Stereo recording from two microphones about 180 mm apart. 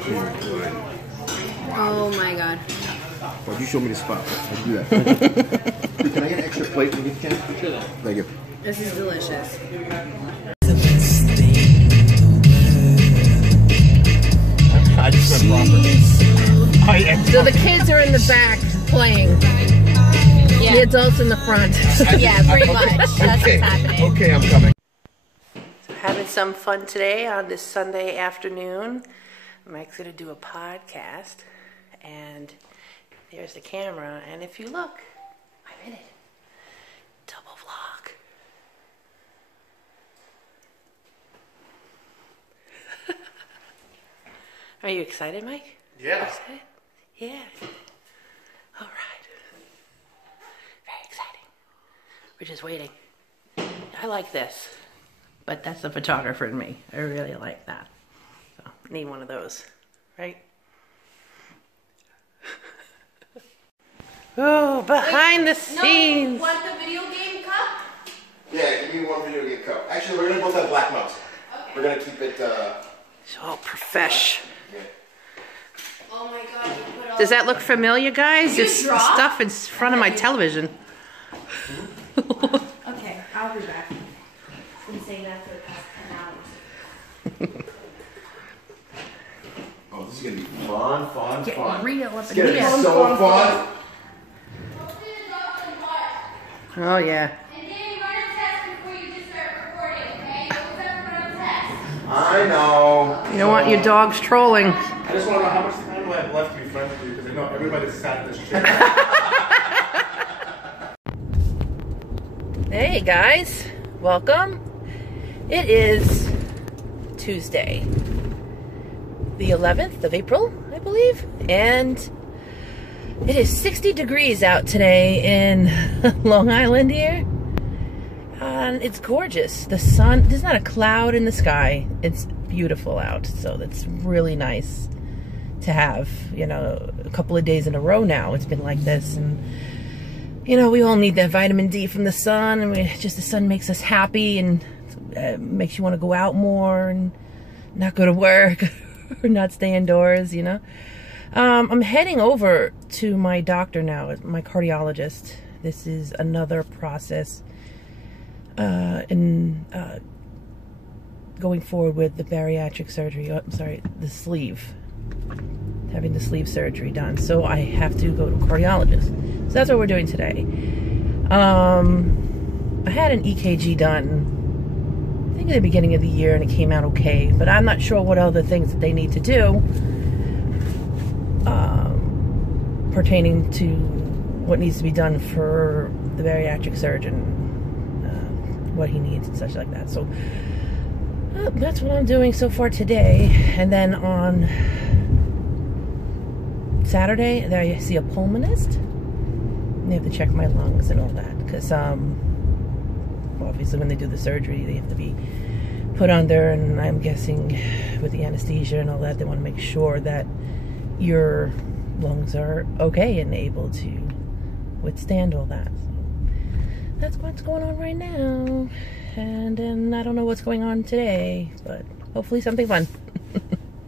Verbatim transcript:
Oh my god. Why'd you show me the spot? Why'd you do that? Can I get an extra plate when you get a chance? Sure. Thank you. This is delicious. I just went proper. So the kids are in the back playing. Yeah. The adults in the front. Yeah, pretty much. That's okay. What's happening. Okay, I'm coming. So having some fun today on this Sunday afternoon. I'm actually going to do a podcast. And there's the camera. And if you look, I'm in it. Double vlog. Are you excited, Mike? Yeah. Excited? Yeah. All right. Very exciting. We're just waiting. I like this, but that's the photographer in me. I really like that. So I need one of those, right? Oh, behind Wait, the scenes. No, you want the video game cup? Yeah, give me one video game cup. Actually, we're gonna both have black mugs. Okay. We're gonna keep it. Uh, it's all profesh. Yeah. Oh my god, you put all Does that look familiar, guys? It's stuff in front of my television. Okay, I'll be back. I've been saying that for the past ten hours. Oh, this is gonna be fun, fun, Get fun. Real up it's gonna be fun, so fun. fun. Oh yeah. And then you run a test before you just start recording, okay? Don't ever run a test. I know. You don't want your dogs trolling. I just want to know how much time do I have left to be friends with you, because I know everybody's sat in this chair. Hey guys, welcome. It is Tuesday, the eleventh of April, I believe, and it is sixty degrees out today in Long Island here. And it's gorgeous. The sun, there's not a cloud in the sky. It's beautiful out, so that's really nice to have, you know, a couple of days in a row now. It's been like this, and you know, we all need that vitamin D from the sun, and we just, the sun makes us happy and uh, makes you want to go out more and not go to work or not stay indoors, you know. Um, I'm heading over to my doctor now, my cardiologist. This is another process uh, in uh, going forward with the bariatric surgery. Oh, I'm sorry, the sleeve. Having the sleeve surgery done. So I have to go to a cardiologist. So that's what we're doing today. Um, I had an E K G done, I think at the beginning of the year, and it came out okay. But I'm not sure what other things that they need to do um, pertaining to what needs to be done for the bariatric surgeon, uh, what he needs and such like that. So uh, that's what I'm doing so far today. And then on Saturday, there I see a pulmonist. They have to check my lungs and all that, because um, well, obviously when they do the surgery, they have to be put under, and I'm guessing with the anesthesia and all that, they want to make sure that your lungs are okay and able to withstand all that. So that's what's going on right now, and then I don't know what's going on today, but hopefully something fun.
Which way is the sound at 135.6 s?
5° left (ahead or behind).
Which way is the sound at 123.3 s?
5° left (ahead or behind).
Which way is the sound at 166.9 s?
5° left (ahead or behind).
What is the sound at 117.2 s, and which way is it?
Speech, 10° left (ahead or behind).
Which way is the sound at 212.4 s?
5° left (ahead or behind).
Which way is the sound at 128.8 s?
5° left (ahead or behind).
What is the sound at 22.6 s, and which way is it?
Music, 20° left (ahead or behind).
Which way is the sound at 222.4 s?
10° left (ahead or behind).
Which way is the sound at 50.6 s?
25° left (ahead or behind).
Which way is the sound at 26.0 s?
5° left (ahead or behind).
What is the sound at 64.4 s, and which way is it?
A woman's voice, 10° left (ahead or behind).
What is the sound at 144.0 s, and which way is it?
Speech, 5° left (ahead or behind).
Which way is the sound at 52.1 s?
20° left (ahead or behind).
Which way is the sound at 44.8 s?
35° left (ahead or behind).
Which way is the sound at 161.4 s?
5° left (ahead or behind).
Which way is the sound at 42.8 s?
25° left (ahead or behind).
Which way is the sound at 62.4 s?
Centre (ahead or behind).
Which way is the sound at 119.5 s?
5° left (ahead or behind).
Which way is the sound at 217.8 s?
10° left (ahead or behind).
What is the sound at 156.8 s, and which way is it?
Speech, 5° left (ahead or behind).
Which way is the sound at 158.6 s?
5° left (ahead or behind).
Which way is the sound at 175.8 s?
5° left (ahead or behind).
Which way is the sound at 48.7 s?
25° left (ahead or behind).